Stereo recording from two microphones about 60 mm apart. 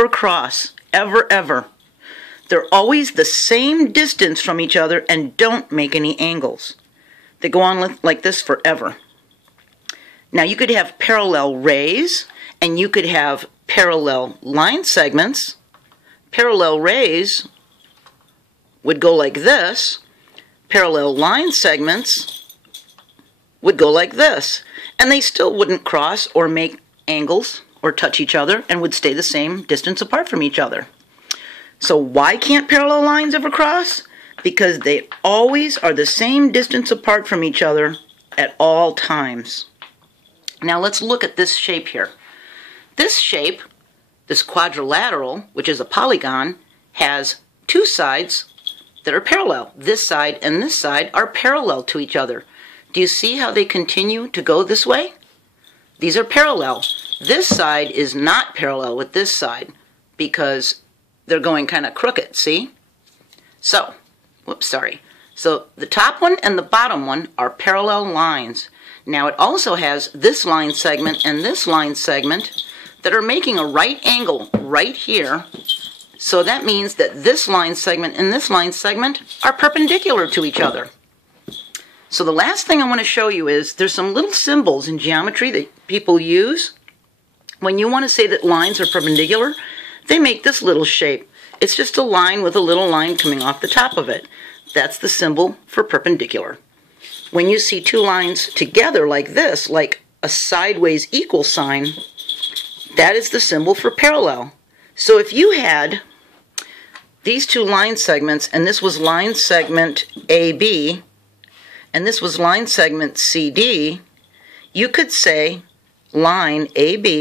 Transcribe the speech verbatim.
cross, ever, ever. They're always the same distance from each other and don't make any angles. They go on like this forever. Now you could have parallel rays, and you could have parallel line segments. Parallel rays would go like this. Parallel line segments would go like this. And they still wouldn't cross or make angles or touch each other and would stay the same distance apart from each other. So why can't parallel lines ever cross? Because they always are the same distance apart from each other at all times. Now let's look at this shape here. This shape, this quadrilateral, which is a polygon, has two sides that are parallel. This side and this side are parallel to each other. Do you see how they continue to go this way? These are parallel. This side is not parallel with this side because they're going kind of crooked, see? So, whoops, sorry. So the top one and the bottom one are parallel lines. Now it also has this line segment and this line segment that are making a right angle right here. So that means that this line segment and this line segment are perpendicular to each other. So the last thing I want to show you is there's some little symbols in geometry that people use. When you want to say that lines are perpendicular, they make this little shape. It's just a line with a little line coming off the top of it. That's the symbol for perpendicular. When you see two lines together like this, like a sideways equal sign, that is the symbol for parallel. So if you had these two line segments, and this was line segment A B, and this was line segment C D, you could say line A B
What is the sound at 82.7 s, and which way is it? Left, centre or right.
Speech, right.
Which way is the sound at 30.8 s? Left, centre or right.
Right.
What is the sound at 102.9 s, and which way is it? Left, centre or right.
Speech, right.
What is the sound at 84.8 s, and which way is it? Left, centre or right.
Speech, right.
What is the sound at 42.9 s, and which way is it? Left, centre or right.
Speech, right.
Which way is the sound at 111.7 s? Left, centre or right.
Right.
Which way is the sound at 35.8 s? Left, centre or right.
Right.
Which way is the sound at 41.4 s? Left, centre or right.
Right.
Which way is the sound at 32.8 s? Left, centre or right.
Right.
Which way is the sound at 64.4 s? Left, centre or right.
Right.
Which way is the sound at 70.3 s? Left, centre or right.
Right.